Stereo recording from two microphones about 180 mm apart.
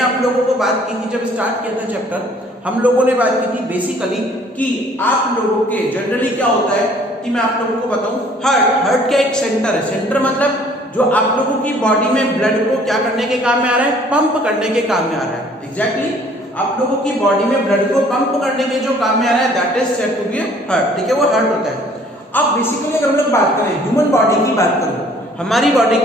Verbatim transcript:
आप लोगों को बात की थी, जब स्टार्ट किया था चैप्टर, हम लोगों ने बात की थी बेसिकली कि आप लोगों के जनरली क्या होता है कि मैं आप लोगों को बताऊं, हार्ट हार्ट क्या एक सेंटर है। सेंटर मतलब जो आप लोगों की बॉडी में ब्लड को क्या करने के काम में आ रहा है, पंप करने के काम में आ रहा है। एग्जैक्टली exactly, आप लोगों की बॉडी में ब्लड को पंप करने के जो काम में आ रहा है that is said to be heart. ठीक है, वो हार्ट होता है। अब बेसिकली अगर हम लोग बात करें ह्यूमन बॉडी की बात करूं, हमारी बॉडी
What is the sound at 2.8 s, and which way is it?
A man's voice, 10° right (ahead or behind).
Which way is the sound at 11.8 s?
5° left (ahead or behind).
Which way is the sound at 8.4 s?
Centre (ahead or behind).